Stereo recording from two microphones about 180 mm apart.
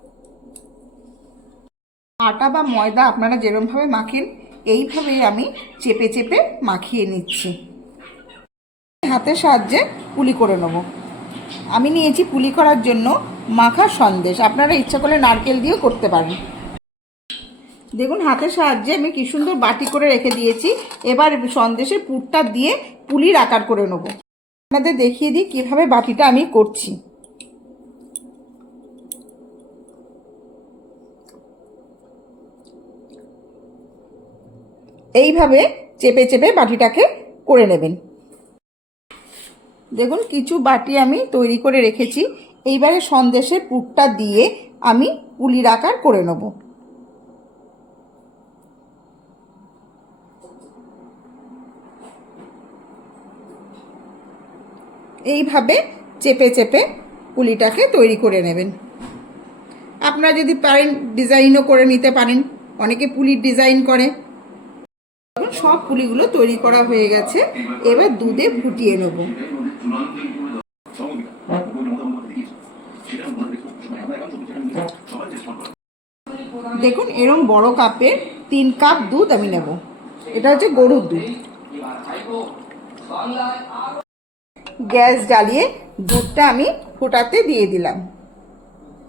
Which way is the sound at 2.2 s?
65° right (ahead or behind).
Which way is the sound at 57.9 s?
50° right (ahead or behind).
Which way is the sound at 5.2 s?
70° right (ahead or behind).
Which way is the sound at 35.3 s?
20° right (ahead or behind).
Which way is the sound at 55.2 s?
30° right (ahead or behind).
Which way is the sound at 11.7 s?
40° left (ahead or behind).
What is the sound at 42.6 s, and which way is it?
A woman's voice, 25° right (ahead or behind).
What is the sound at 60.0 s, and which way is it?
A woman's voice, 50° right (ahead or behind).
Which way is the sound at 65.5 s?
60° right (ahead or behind).